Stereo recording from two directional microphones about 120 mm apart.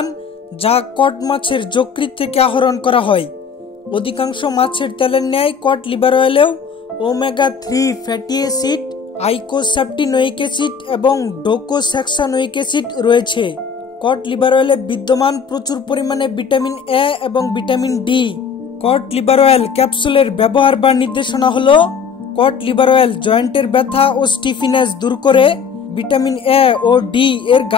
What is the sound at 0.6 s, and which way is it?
Speech, 55° left (ahead or behind).